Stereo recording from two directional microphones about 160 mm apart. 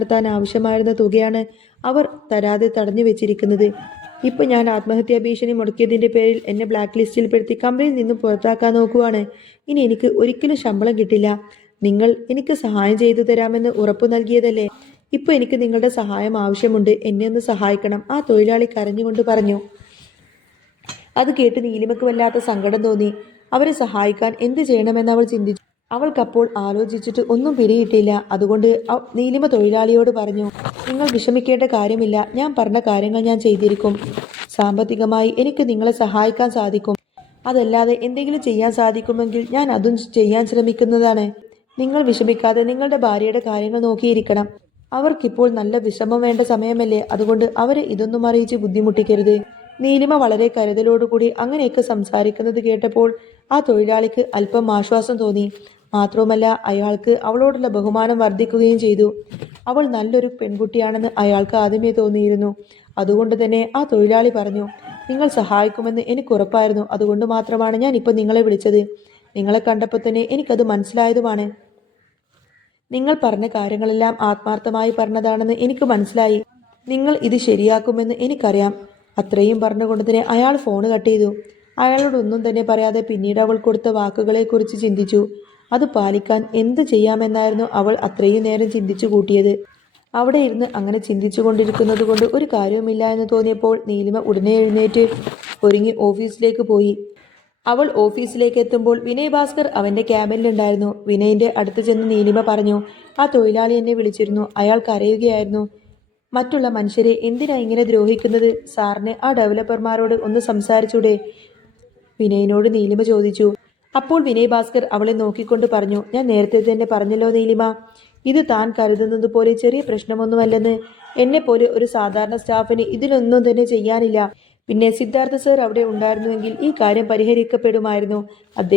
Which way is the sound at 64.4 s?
30° left (ahead or behind).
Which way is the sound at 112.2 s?
30° left (ahead or behind).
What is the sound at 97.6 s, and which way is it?
A woman's voice, 30° left (ahead or behind).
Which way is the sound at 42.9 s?
35° left (ahead or behind).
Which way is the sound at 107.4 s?
30° left (ahead or behind).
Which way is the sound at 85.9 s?
30° left (ahead or behind).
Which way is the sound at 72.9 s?
30° left (ahead or behind).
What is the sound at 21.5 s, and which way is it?
A woman's voice, 30° left (ahead or behind).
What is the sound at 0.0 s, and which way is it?
Speech, 35° left (ahead or behind).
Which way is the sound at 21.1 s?
35° left (ahead or behind).